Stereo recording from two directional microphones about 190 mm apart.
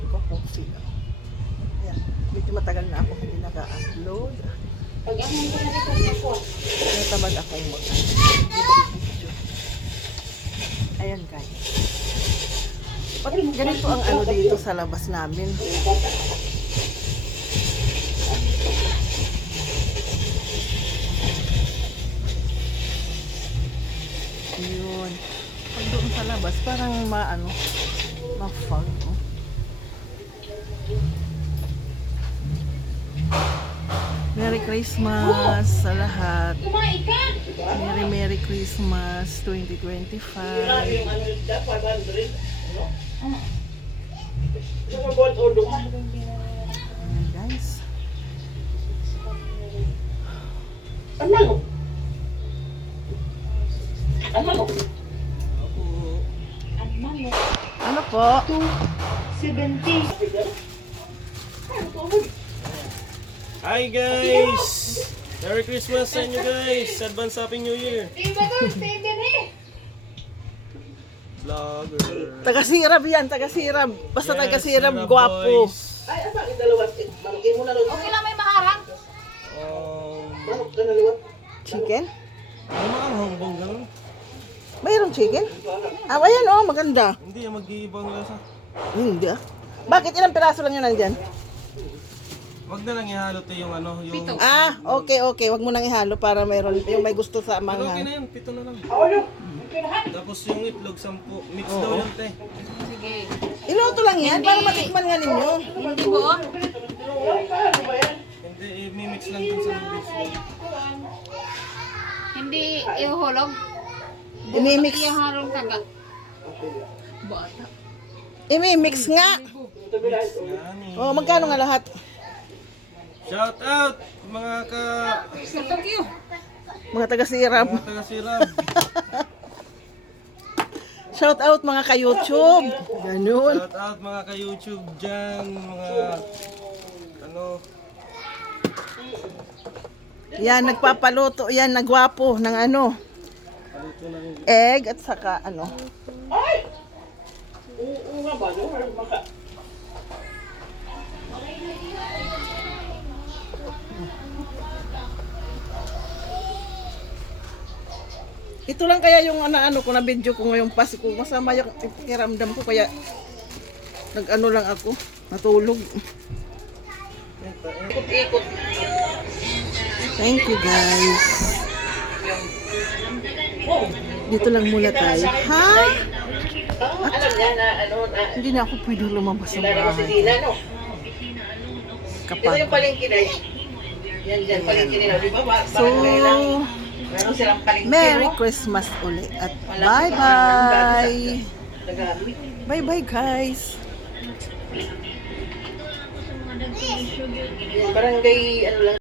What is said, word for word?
ko kung sila. Ayan, medyo matagal na ako hindi naka-upload. Natamad akong mag-video. Ayan guys. Pag ganito ang ano dito sa labas namin. Yun. Pag doon sa labas, parang maano, ma-fog. Oh. Merry Christmas sa lahat. Merry Merry Christmas twenty twenty-five. Ayan guys. Ano? Ano? Ano po? two seventy. Hi guys! Merry Christmas sa inyo guys! Advance Happy New Year! Vlogger! Taga-sirab yan! Taga-sirab! Basta yes, taga-sirab, guwapo! Ay, asa, dalawa. Manugin mo na lang. Okay lang, may maharang. Um, Manug ka na liwat. Chicken? Ay, maanghang gano'n. Mayroong chicken? Ah, ayan o, oh, maganda. Hindi, mag-iibang lasa. Hindi ah. Bakit ilang piraso lang yun nandyan? Wag na lang ihalo to yung ano, yung... Pito. Ah, okay, okay. Wag mo nang ihalo para mayroon yung may gusto sa mga... Pero okay na yun, pito na lang. Tapos yung itlog, sampu. Mix oh, daw yung te. Sige. Iluto lang yan, hindi, para matikman nga ninyo. Hindi buo? Hindi, i-mix lang dun sa noodles. Hindi, ihulog? I-mix. Iharong taga. Bata. I-mix nga. Mix nga ni. Oh, magkano nga lahat? Shout out mga ka mga taga-sirab. Mga taga-sirab. Shout out mga ka-YouTube. Ganun. Shout out mga ka-YouTube diyan, mga ano. Yan nagpapaluto, yan nagwapo ng ano. Egg at saka ano. Ay! Oo nga ba no? Ito lang kaya yung ano-ano ko na video ko ngayong Pasko. Masama yung pakiramdam ko kaya nag-ano lang ako, natulog. Thank you guys. Dito lang muna tayo. Ha? At, hindi na ako pwedeng lumabas ng bahay. Kapag. Ito yung palengke na yun. Yan dyan, palengke nila. So, Merry Christmas ulit at bye-bye! Bye-bye guys! Barangay, ano lang.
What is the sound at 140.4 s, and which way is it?
Speech, 20° left (ahead or behind).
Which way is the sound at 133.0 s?
20° left (ahead or behind).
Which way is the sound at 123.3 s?
10° right (ahead or behind).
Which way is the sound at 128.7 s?
20° left (ahead or behind).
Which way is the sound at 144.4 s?
15° left (ahead or behind).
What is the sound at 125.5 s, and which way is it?
A woman's voice, 60° right (ahead or behind).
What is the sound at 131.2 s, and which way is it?
Speech, 30° left (ahead or behind).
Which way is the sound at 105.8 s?
15° right (ahead or behind).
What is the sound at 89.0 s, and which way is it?
Speech, 30° left (ahead or behind).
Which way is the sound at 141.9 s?
30° left (ahead or behind).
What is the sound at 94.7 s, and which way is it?
Speech, 20° left (ahead or behind).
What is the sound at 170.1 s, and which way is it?
A child's voice, 20° left (ahead or behind).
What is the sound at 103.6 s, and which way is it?
Speech, 40° left (ahead or behind).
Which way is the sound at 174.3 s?
20° left (ahead or behind).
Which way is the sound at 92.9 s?
10° left (ahead or behind).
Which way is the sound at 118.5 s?
35° left (ahead or behind).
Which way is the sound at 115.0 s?
35° right (ahead or behind).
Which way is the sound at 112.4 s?
45° right (ahead or behind).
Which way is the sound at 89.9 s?
Centre (ahead or behind).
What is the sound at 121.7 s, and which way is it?
A woman's voice, 35° left (ahead or behind).